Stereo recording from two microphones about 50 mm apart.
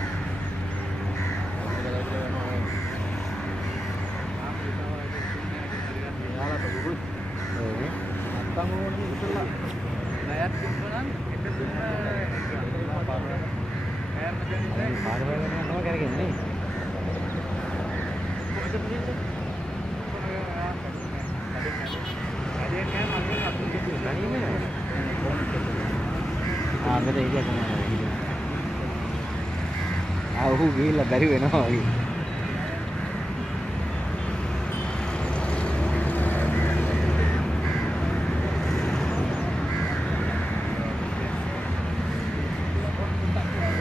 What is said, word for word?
ආහු ගිහිල්ලා බැරි වෙනවා වගේ.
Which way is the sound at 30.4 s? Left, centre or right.
Centre.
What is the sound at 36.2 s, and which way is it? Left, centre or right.
Vehicle, left.